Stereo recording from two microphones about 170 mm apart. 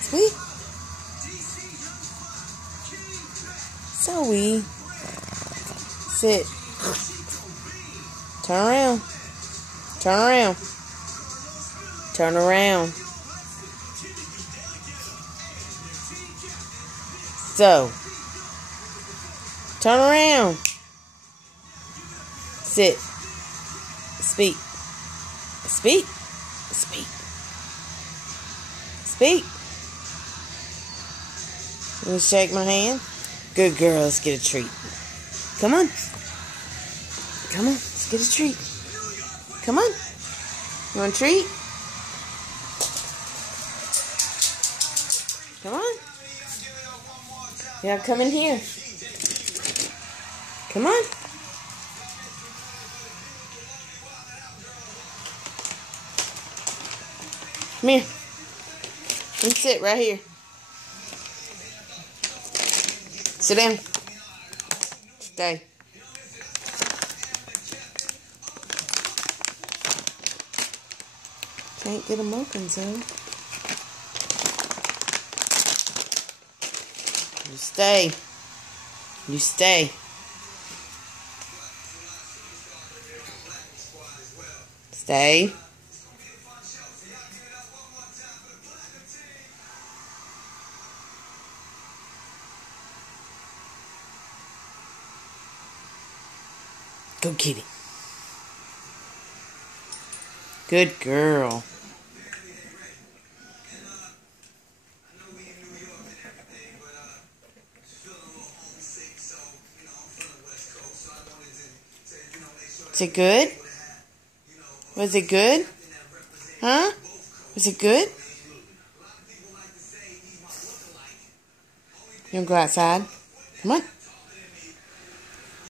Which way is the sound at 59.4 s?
Centre (ahead or behind).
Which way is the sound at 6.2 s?
5° left (ahead or behind).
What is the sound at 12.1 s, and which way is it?
Speech, centre (ahead or behind).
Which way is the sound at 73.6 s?
45° right (ahead or behind).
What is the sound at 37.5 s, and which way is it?
Speech, 15° left (ahead or behind).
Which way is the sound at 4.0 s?
Centre (ahead or behind).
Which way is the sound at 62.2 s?
55° right (ahead or behind).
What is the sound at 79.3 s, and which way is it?
Speech, 5° left (ahead or behind).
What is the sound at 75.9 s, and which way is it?
Crumpling, 40° right (ahead or behind).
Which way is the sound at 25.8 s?
Centre (ahead or behind).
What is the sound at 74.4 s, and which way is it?
Typewriter, 15° right (ahead or behind).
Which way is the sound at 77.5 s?
5° left (ahead or behind).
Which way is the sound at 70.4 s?
75° right (ahead or behind).